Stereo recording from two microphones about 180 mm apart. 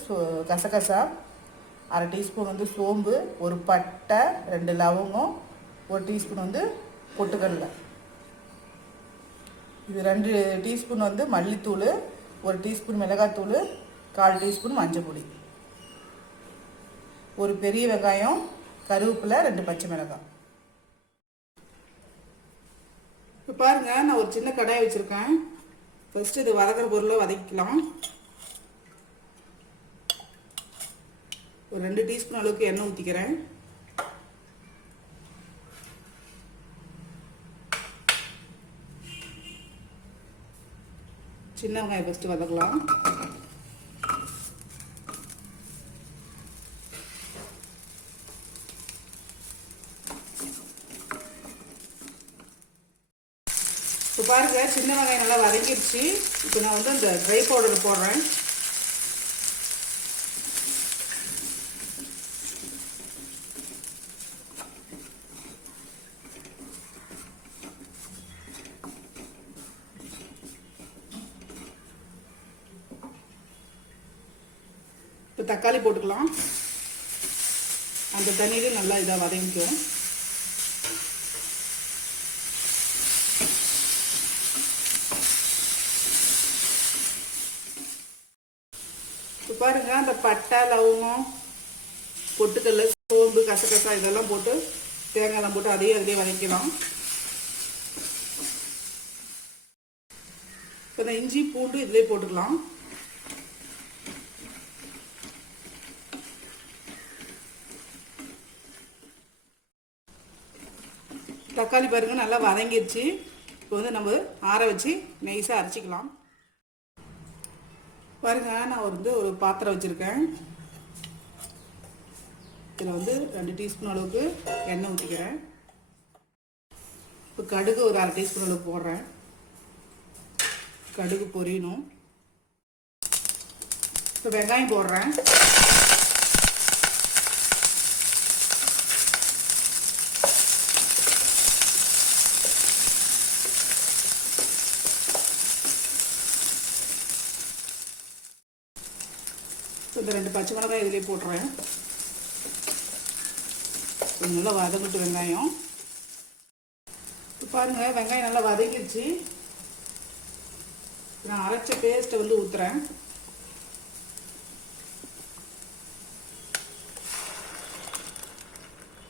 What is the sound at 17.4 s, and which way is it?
A woman's voice, 30° right (ahead or behind).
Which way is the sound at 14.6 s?
35° right (ahead or behind).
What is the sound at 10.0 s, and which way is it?
A woman's voice, 25° right (ahead or behind).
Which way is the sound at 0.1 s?
25° right (ahead or behind).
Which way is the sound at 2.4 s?
30° right (ahead or behind).